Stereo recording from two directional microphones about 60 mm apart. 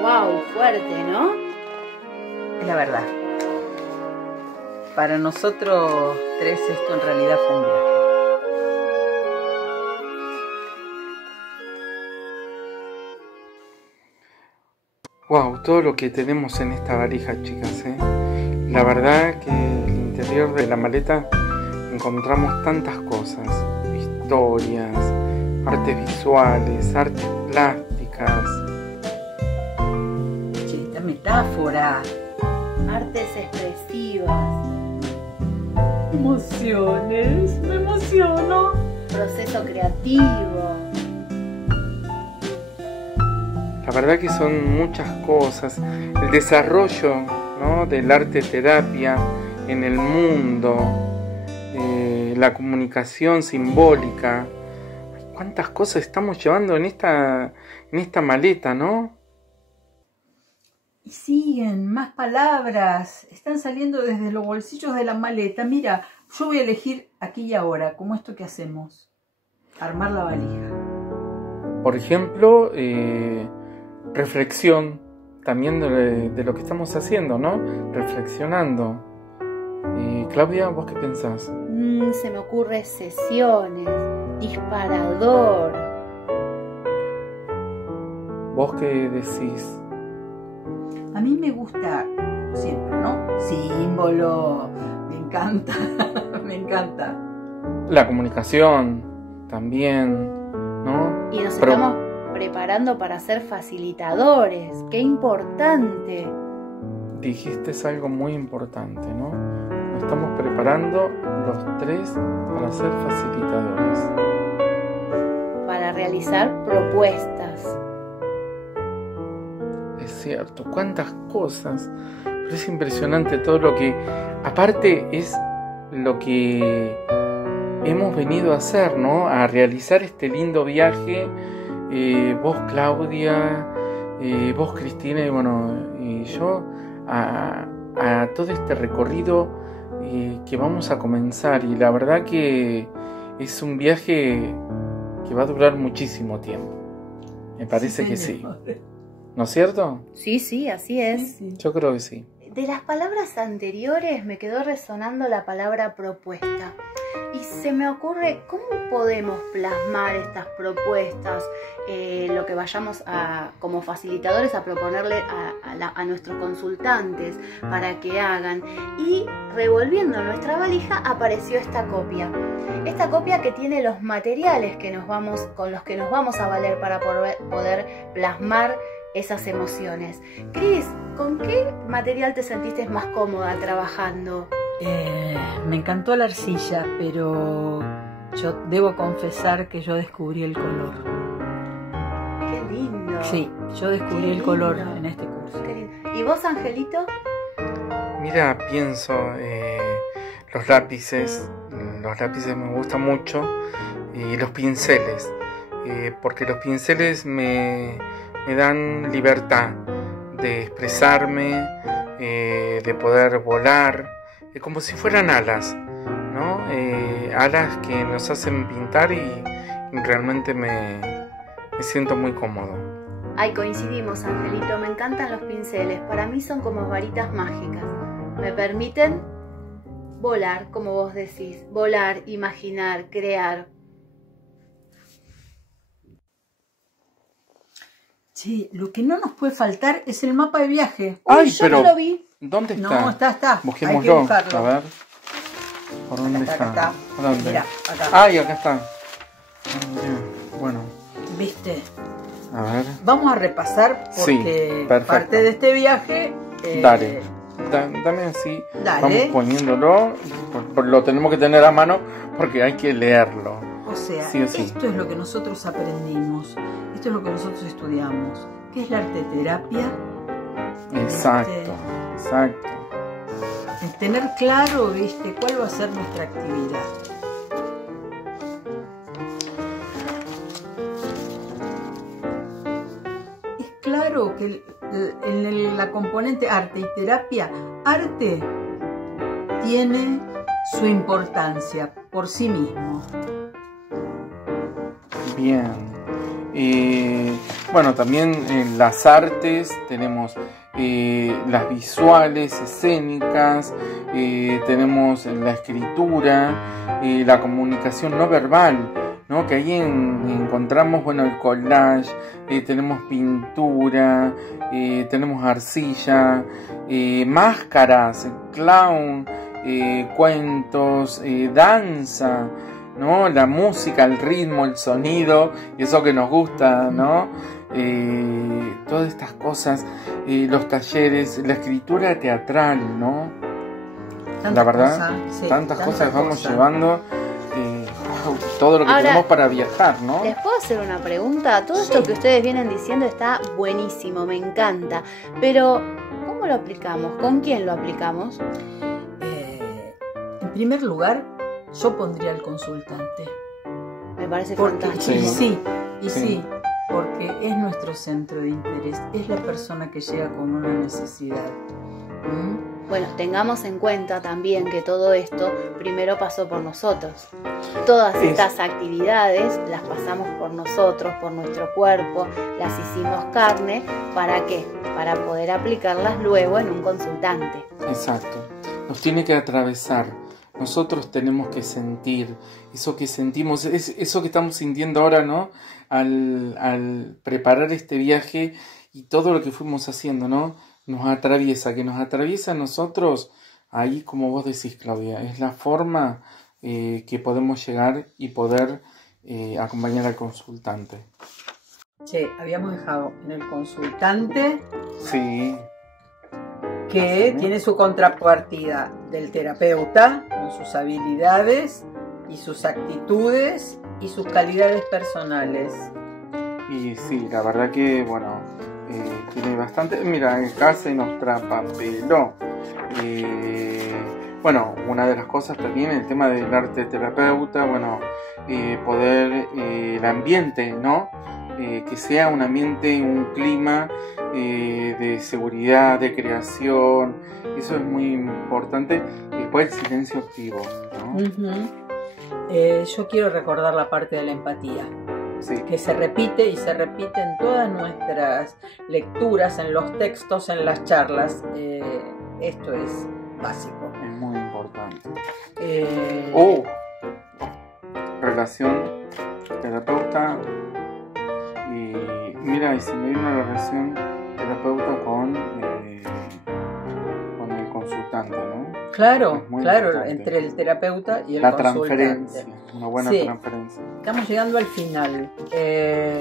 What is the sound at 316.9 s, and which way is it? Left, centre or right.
Speech, left.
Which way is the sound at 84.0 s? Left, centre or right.
Right.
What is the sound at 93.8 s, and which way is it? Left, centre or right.
Speech, right.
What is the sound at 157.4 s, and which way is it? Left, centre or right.
Speech, right.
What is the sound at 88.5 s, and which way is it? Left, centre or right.
Speech, right.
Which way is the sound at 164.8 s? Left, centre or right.
Right.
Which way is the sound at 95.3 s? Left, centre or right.
Right.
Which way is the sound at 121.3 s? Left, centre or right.
Centre.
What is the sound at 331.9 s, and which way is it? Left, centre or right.
Speech, left.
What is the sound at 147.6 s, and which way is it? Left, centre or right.
A man's voice, centre.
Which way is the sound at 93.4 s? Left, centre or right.
Right.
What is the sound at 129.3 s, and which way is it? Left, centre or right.
Speech, centre.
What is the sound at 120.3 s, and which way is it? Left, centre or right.
Speech, centre.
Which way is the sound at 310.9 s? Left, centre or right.
Left.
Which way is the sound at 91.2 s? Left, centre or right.
Right.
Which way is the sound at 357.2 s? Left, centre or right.
Right.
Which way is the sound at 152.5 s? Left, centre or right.
Right.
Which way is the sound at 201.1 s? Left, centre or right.
Centre.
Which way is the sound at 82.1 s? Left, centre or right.
Right.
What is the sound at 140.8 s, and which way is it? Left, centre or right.
Speech, centre.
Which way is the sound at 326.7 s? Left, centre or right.
Left.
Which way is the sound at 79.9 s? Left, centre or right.
Right.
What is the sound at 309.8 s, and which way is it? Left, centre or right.
Speech, left.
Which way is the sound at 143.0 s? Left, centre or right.
Centre.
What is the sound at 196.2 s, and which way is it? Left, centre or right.
Speech, right.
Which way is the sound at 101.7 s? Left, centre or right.
Right.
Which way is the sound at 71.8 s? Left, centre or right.
Right.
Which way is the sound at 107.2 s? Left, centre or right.
Centre.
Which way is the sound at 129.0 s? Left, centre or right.
Centre.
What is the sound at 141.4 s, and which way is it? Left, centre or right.
Speech, centre.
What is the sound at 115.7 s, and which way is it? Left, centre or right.
Music, right.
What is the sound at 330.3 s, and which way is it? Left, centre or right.
Speech, left.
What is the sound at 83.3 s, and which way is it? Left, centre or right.
Speech, right.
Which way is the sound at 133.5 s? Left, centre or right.
Centre.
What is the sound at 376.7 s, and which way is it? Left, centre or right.
Speech, centre.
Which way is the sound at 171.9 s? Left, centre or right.
Right.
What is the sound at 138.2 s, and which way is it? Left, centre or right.
Speech, centre.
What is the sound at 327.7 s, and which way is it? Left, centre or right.
Speech, left.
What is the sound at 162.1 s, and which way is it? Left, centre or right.
Speech, right.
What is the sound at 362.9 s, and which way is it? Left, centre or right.
Speech, centre.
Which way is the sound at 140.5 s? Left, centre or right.
Right.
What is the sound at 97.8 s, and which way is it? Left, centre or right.
Speech, right.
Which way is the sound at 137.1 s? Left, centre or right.
Centre.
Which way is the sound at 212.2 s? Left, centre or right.
Centre.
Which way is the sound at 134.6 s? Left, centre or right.
Centre.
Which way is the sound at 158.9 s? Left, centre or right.
Right.